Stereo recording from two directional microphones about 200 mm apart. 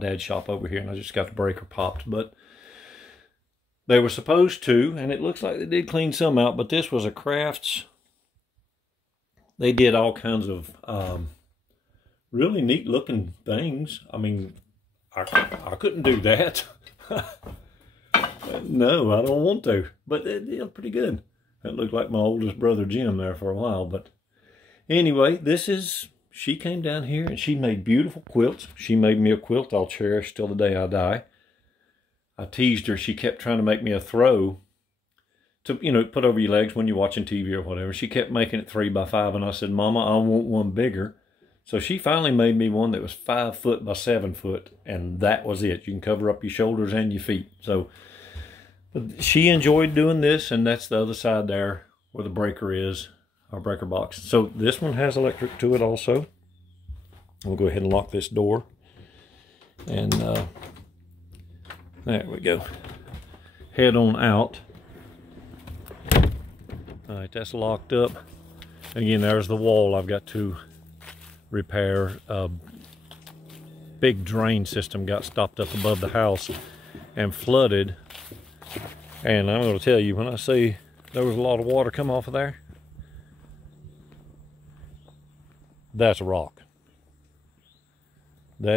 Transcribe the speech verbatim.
Dad's shop over here, and I just got the breaker popped. But they were supposed to, and it looks like they did clean some out, but this was a Crafts. They did all kinds of um, really neat looking things. I mean, I, I couldn't do that. No, I don't want to, but they did pretty good. That looked like my oldest brother Jim there for a while. But anyway, this is, she came down here and she made beautiful quilts. She made me a quilt I'll cherish till the day I die. I teased her. She kept trying to make me a throw to, you know, put over your legs when you're watching T V or whatever. She kept making it three by five, and I said, Mama, I want one bigger. So she finally made me one that was five foot by seven foot, and that was it. You can cover up your shoulders and your feet. So but she enjoyed doing this, and that's the other side there where the breaker is, our breaker box. So this one has electric to it also. We'll go ahead and lock this door. And uh, there we go. Head on out. All right, that's locked up. Again, there's the wall I've got to repair. A big drain system got stopped up above the house and flooded. And I'm going to tell you, when I say there was a lot of water come off of there, that's a rock.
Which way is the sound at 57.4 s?
10° left (ahead or behind).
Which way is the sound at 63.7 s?
10° left (ahead or behind).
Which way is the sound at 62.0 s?
10° left (ahead or behind).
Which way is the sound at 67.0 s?
10° left (ahead or behind).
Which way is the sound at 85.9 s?
Centre (ahead or behind).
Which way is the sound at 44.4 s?
5° left (ahead or behind).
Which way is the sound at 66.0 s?
45° left (ahead or behind).